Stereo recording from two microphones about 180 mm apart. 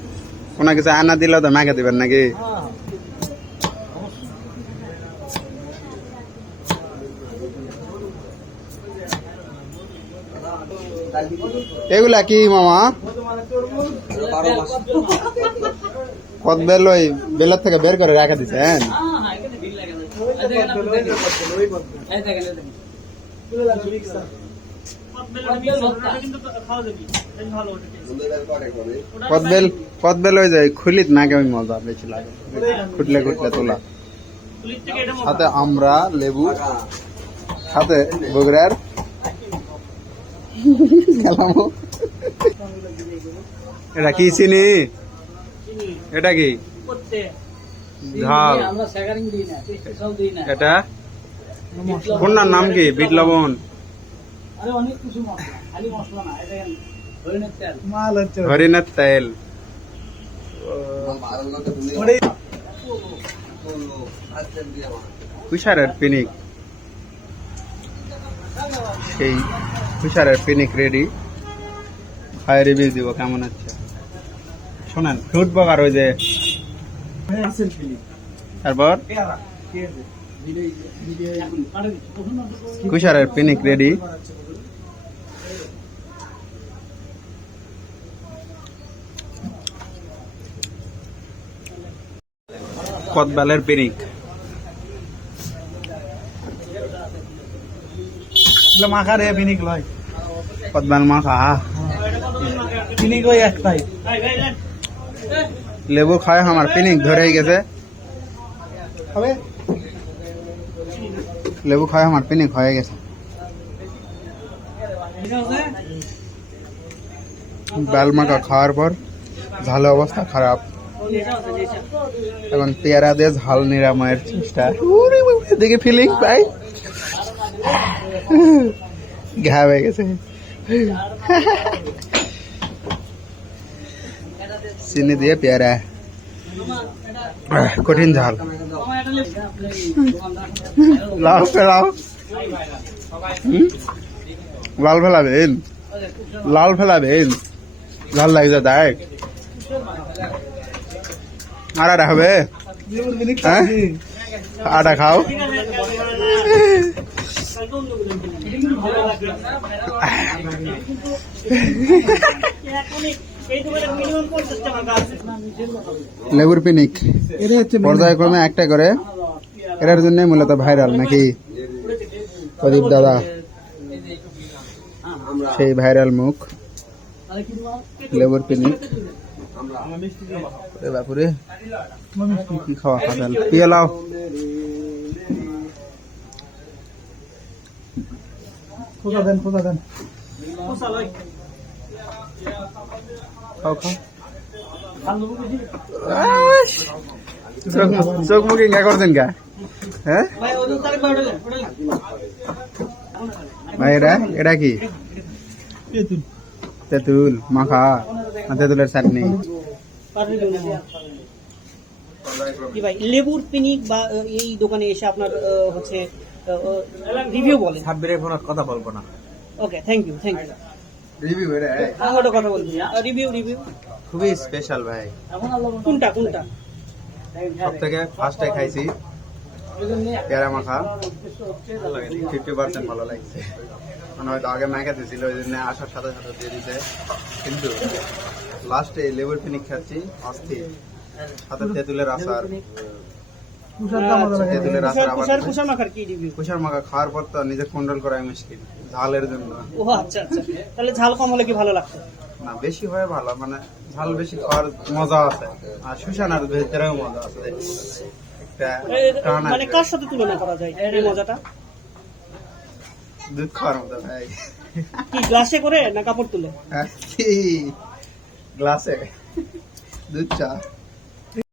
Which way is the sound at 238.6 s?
Centre (ahead or behind).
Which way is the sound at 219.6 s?
45° right (ahead or behind).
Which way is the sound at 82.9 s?
5° right (ahead or behind).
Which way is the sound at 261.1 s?
40° right (ahead or behind).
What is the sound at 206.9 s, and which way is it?
A man's voice, 15° right (ahead or behind).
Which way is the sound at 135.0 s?
10° right (ahead or behind).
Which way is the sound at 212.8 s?
35° right (ahead or behind).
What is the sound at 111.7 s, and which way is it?
Speech, 15° right (ahead or behind).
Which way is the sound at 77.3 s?
Centre (ahead or behind).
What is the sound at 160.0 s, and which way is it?
A man's voice, 15° right (ahead or behind).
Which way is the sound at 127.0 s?
10° right (ahead or behind).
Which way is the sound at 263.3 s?
Centre (ahead or behind).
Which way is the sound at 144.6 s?
15° right (ahead or behind).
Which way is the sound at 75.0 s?
5° right (ahead or behind).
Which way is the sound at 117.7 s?
15° right (ahead or behind).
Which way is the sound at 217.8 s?
15° right (ahead or behind).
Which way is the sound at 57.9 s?
5° left (ahead or behind).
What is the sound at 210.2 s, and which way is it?
Speech, 50° right (ahead or behind).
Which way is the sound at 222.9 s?
35° right (ahead or behind).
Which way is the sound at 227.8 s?
5° right (ahead or behind).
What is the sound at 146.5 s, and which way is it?
Speech, 30° right (ahead or behind).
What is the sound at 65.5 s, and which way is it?
A man's voice, 10° right (ahead or behind).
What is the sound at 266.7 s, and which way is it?
A man's voice, centre (ahead or behind).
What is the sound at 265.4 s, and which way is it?
Speech, 45° right (ahead or behind).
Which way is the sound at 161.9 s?
15° right (ahead or behind).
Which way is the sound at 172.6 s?
30° right (ahead or behind).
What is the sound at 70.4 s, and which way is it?
A man's voice, 10° right (ahead or behind).